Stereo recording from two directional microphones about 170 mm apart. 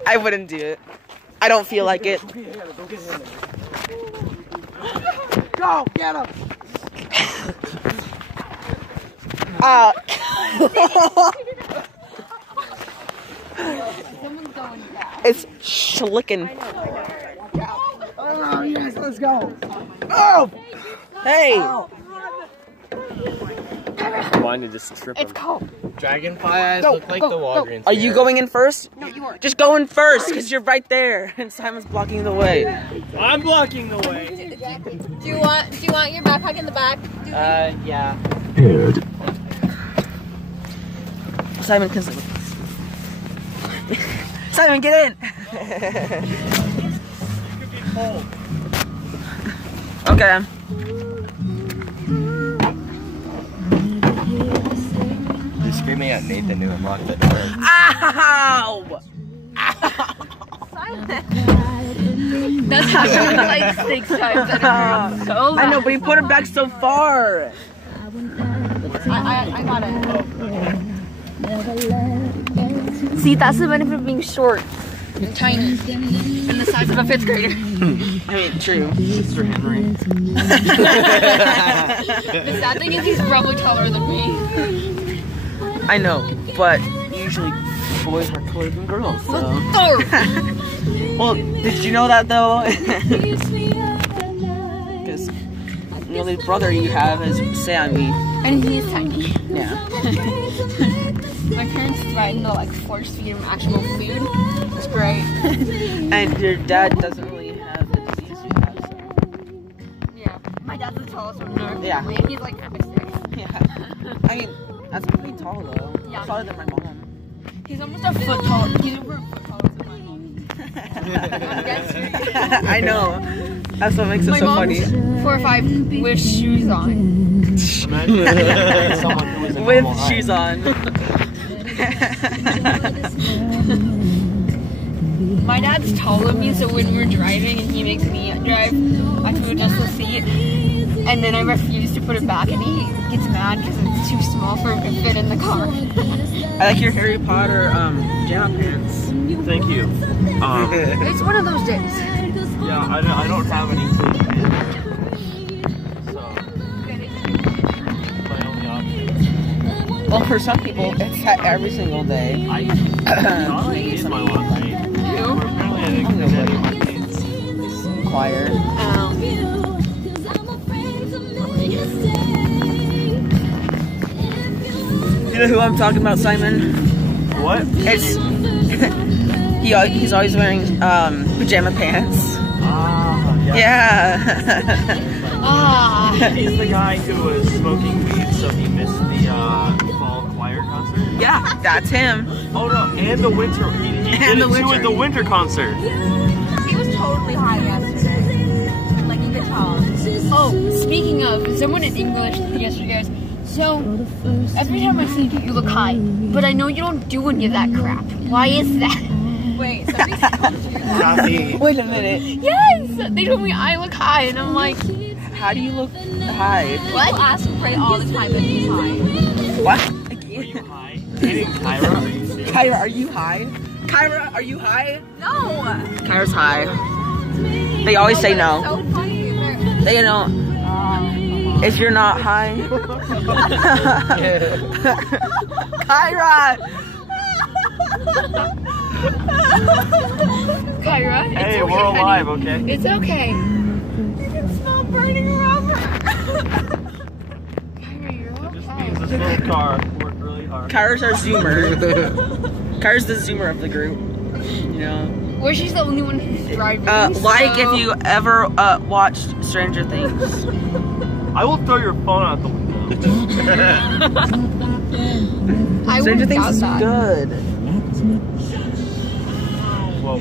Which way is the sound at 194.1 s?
50° left (ahead or behind).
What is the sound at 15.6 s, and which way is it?
Speech, 25° right (ahead or behind).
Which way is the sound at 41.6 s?
25° left (ahead or behind).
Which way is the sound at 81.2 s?
35° right (ahead or behind).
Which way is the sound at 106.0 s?
5° right (ahead or behind).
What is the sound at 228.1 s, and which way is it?
Speech, centre (ahead or behind).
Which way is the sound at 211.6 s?
30° right (ahead or behind).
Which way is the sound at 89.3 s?
25° left (ahead or behind).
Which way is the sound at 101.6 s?
35° left (ahead or behind).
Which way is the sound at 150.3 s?
5° right (ahead or behind).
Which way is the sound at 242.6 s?
50° left (ahead or behind).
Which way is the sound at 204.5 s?
40° left (ahead or behind).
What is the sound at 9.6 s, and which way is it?
Speech, 40° right (ahead or behind).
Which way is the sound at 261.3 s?
15° right (ahead or behind).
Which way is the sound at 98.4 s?
25° left (ahead or behind).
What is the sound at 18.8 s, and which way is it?
Speech, 60° right (ahead or behind).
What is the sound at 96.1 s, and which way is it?
Speech, centre (ahead or behind).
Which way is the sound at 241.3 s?
10° right (ahead or behind).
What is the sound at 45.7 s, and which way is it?
Speech, 5° left (ahead or behind).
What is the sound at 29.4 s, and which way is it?
Speech, 10° right (ahead or behind).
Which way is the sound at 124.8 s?
35° left (ahead or behind).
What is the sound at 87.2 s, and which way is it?
Music, 20° left (ahead or behind).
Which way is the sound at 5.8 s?
25° right (ahead or behind).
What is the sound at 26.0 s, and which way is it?
Speech, 50° right (ahead or behind).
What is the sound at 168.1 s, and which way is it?
Speech, 15° right (ahead or behind).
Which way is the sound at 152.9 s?
15° right (ahead or behind).